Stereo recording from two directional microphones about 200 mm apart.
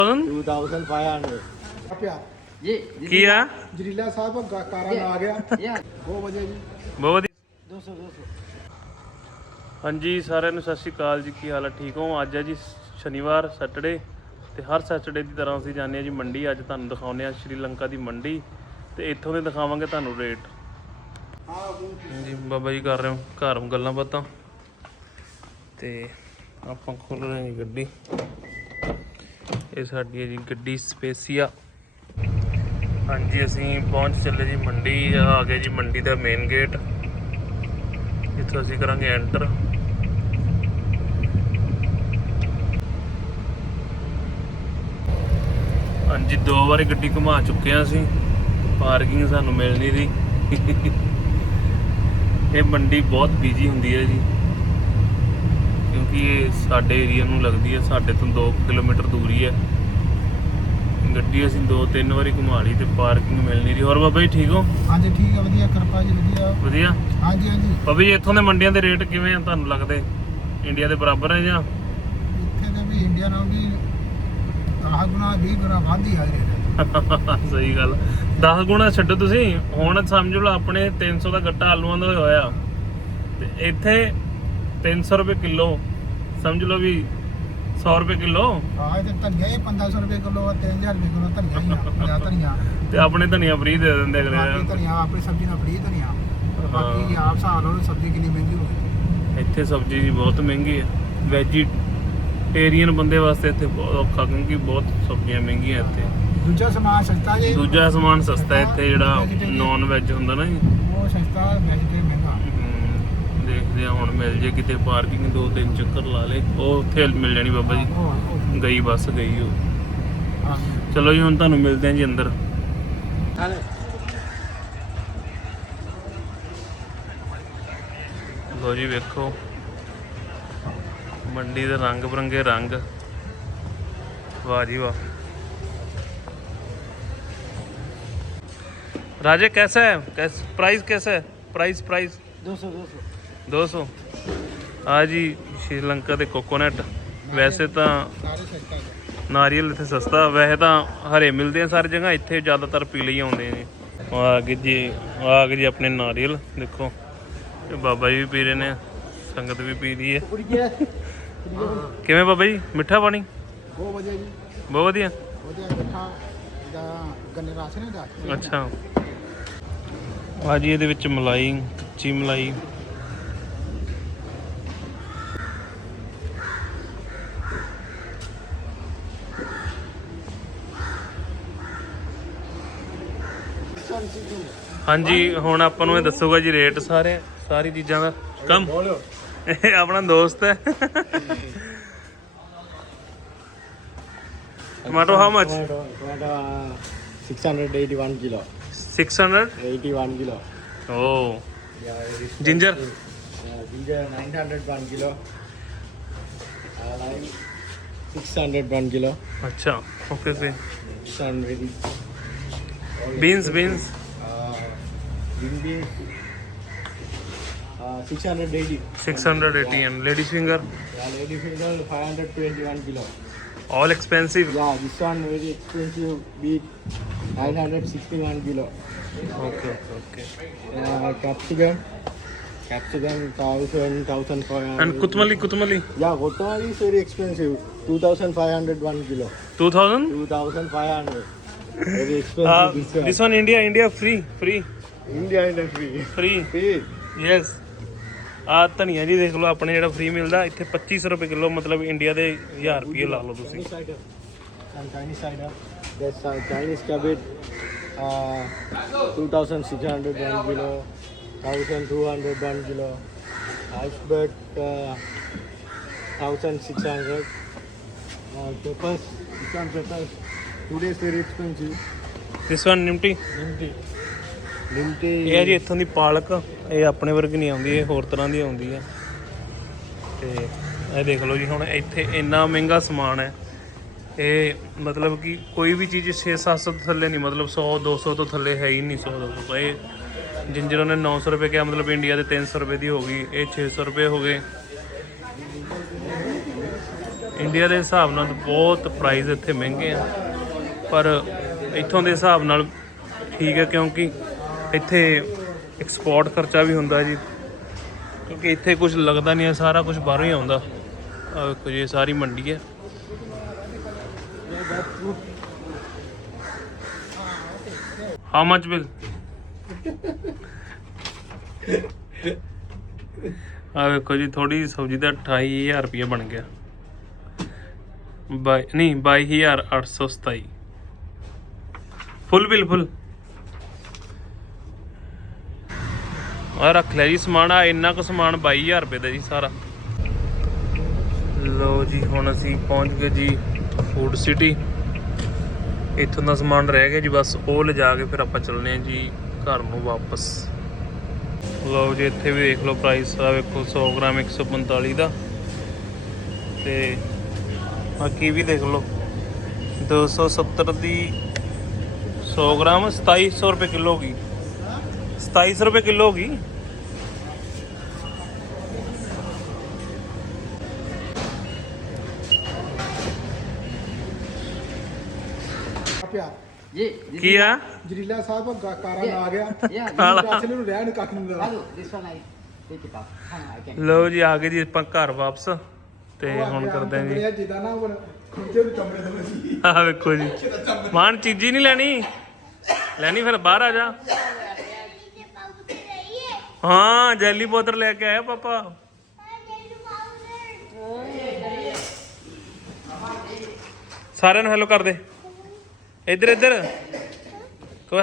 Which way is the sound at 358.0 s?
5° right (ahead or behind).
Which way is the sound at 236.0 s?
5° right (ahead or behind).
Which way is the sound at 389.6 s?
5° right (ahead or behind).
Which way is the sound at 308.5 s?
5° right (ahead or behind).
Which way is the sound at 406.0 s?
5° right (ahead or behind).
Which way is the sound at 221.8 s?
45° right (ahead or behind).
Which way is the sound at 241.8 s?
15° right (ahead or behind).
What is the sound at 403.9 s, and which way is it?
A man's voice, 5° right (ahead or behind).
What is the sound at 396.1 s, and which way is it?
A child's voice, 5° right (ahead or behind).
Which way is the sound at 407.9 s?
5° right (ahead or behind).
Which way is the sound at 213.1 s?
10° right (ahead or behind).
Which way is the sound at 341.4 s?
15° right (ahead or behind).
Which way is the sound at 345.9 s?
15° right (ahead or behind).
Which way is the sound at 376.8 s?
10° right (ahead or behind).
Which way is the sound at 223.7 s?
10° right (ahead or behind).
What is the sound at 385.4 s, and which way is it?
A man's voice, 15° right (ahead or behind).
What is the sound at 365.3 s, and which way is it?
A man's voice, 15° right (ahead or behind).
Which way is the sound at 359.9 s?
5° right (ahead or behind).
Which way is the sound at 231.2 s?
55° right (ahead or behind).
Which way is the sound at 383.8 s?
5° right (ahead or behind).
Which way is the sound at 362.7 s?
5° right (ahead or behind).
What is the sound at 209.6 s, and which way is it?
Speech, 5° right (ahead or behind).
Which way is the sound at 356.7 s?
10° right (ahead or behind).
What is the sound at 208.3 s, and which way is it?
Speech, 55° right (ahead or behind).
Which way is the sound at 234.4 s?
20° right (ahead or behind).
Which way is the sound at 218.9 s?
10° right (ahead or behind).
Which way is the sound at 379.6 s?
10° right (ahead or behind).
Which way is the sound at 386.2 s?
5° right (ahead or behind).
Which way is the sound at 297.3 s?
5° right (ahead or behind).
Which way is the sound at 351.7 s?
5° right (ahead or behind).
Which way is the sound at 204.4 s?
55° right (ahead or behind).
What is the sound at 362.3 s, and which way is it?
A man's voice, 5° right (ahead or behind).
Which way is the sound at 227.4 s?
55° right (ahead or behind).